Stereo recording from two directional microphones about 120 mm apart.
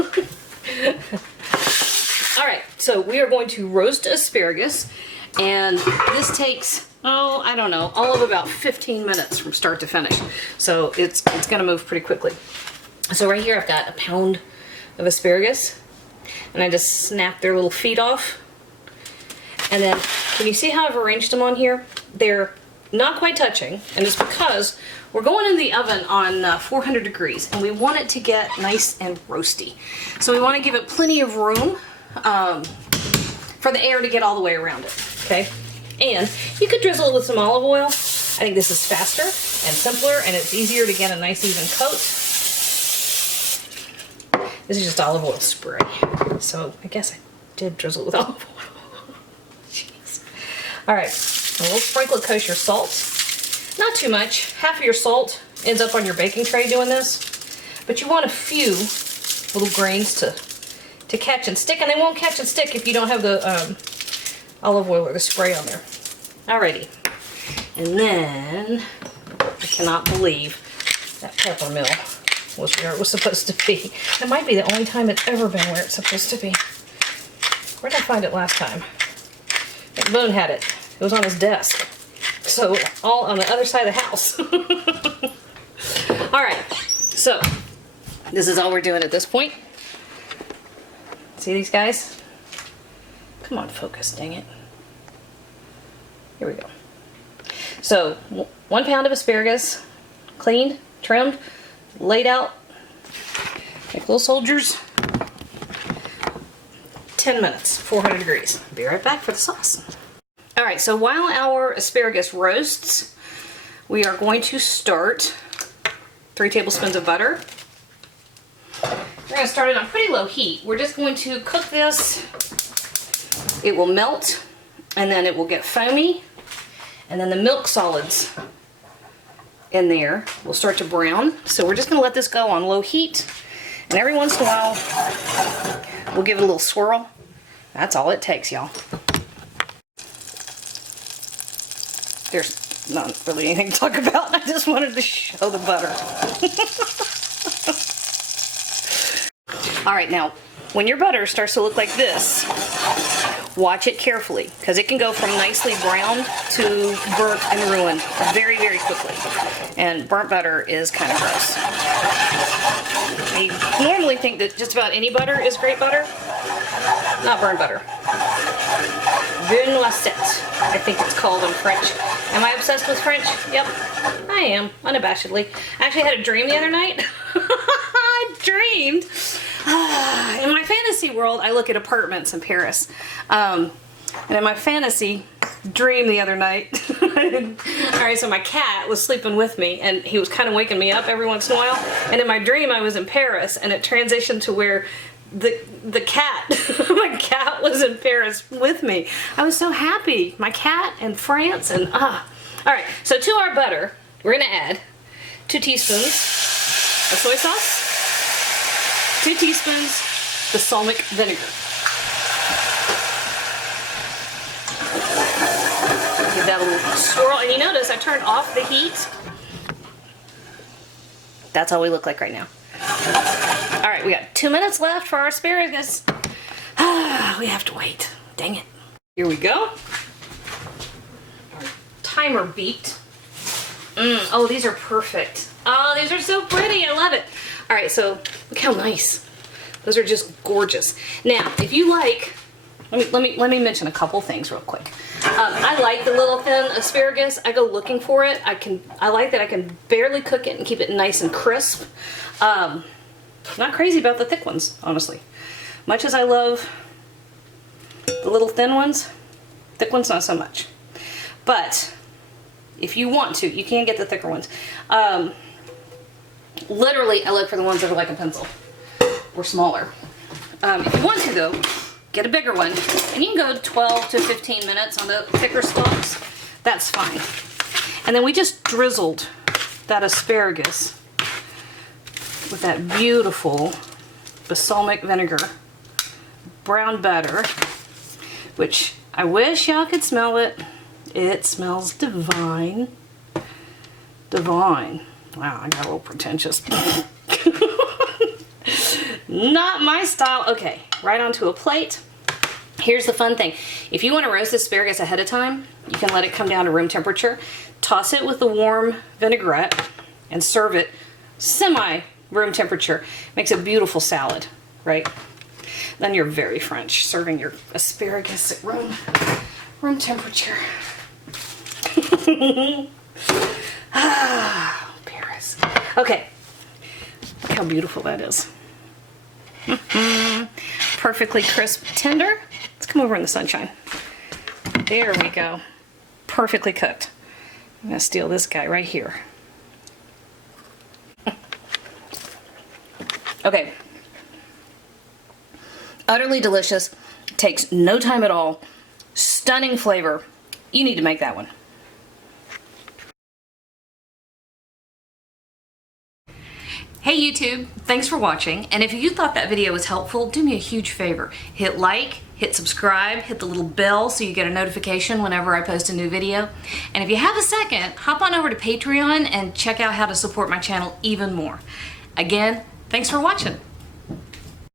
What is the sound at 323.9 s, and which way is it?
Gasp, 15° right (ahead or behind).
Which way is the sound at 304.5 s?
15° right (ahead or behind).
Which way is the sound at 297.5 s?
15° right (ahead or behind).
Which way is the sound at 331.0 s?
20° right (ahead or behind).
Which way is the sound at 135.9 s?
20° right (ahead or behind).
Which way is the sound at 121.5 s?
15° right (ahead or behind).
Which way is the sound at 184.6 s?
25° right (ahead or behind).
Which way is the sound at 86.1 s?
15° right (ahead or behind).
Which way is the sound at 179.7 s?
25° right (ahead or behind).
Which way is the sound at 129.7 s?
20° right (ahead or behind).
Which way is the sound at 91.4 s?
15° left (ahead or behind).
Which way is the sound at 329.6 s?
10° right (ahead or behind).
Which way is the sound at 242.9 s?
20° right (ahead or behind).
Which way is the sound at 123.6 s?
20° right (ahead or behind).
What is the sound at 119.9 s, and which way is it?
Speech, centre (ahead or behind).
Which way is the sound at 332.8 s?
20° right (ahead or behind).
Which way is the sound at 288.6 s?
15° right (ahead or behind).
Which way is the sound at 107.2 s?
20° left (ahead or behind).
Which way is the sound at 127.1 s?
Centre (ahead or behind).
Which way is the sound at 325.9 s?
15° right (ahead or behind).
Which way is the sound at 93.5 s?
10° left (ahead or behind).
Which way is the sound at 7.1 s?
25° left (ahead or behind).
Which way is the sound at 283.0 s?
10° right (ahead or behind).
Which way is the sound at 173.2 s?
15° right (ahead or behind).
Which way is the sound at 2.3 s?
15° left (ahead or behind).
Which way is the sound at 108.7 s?
20° left (ahead or behind).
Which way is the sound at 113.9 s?
15° right (ahead or behind).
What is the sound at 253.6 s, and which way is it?
Speech, 15° right (ahead or behind).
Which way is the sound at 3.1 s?
15° left (ahead or behind).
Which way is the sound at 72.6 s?
Centre (ahead or behind).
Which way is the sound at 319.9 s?
35° right (ahead or behind).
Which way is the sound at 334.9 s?
20° right (ahead or behind).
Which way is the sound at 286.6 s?
15° right (ahead or behind).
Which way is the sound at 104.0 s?
35° left (ahead or behind).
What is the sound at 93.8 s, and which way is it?
Speech, 20° left (ahead or behind).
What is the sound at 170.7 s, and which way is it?
A woman's voice, 5° right (ahead or behind).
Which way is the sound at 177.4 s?
20° right (ahead or behind).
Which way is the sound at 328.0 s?
15° right (ahead or behind).